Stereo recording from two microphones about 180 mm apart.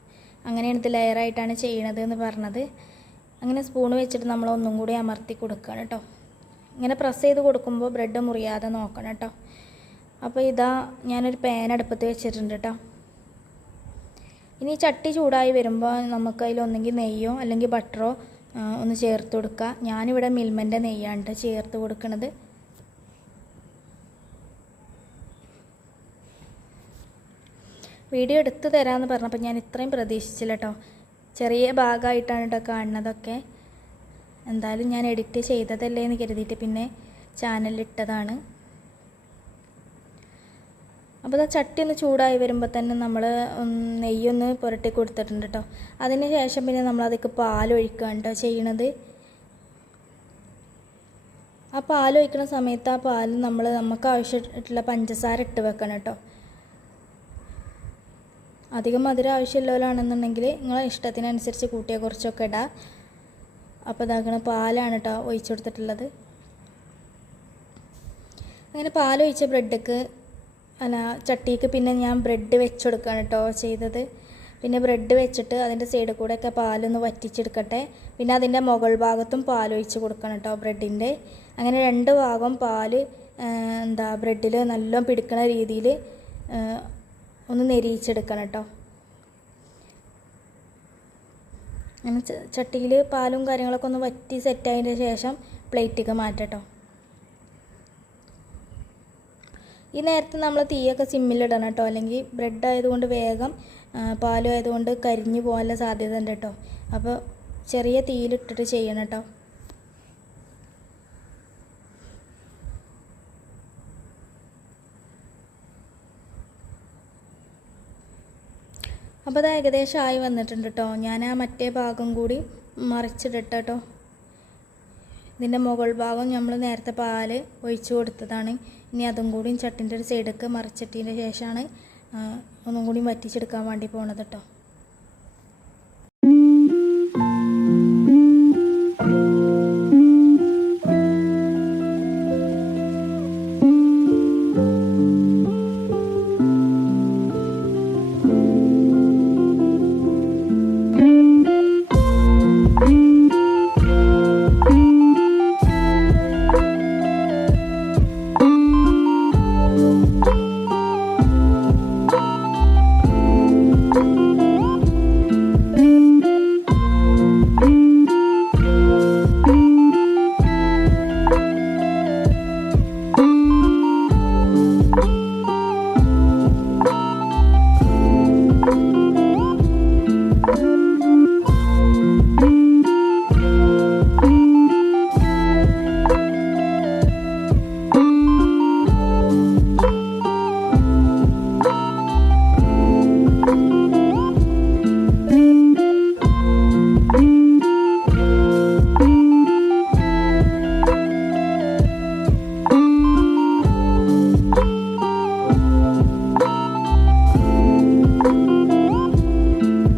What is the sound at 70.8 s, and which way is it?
A woman's voice, 20° left (ahead or behind).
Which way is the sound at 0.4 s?
5° left (ahead or behind).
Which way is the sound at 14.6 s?
5° left (ahead or behind).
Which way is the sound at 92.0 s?
10° left (ahead or behind).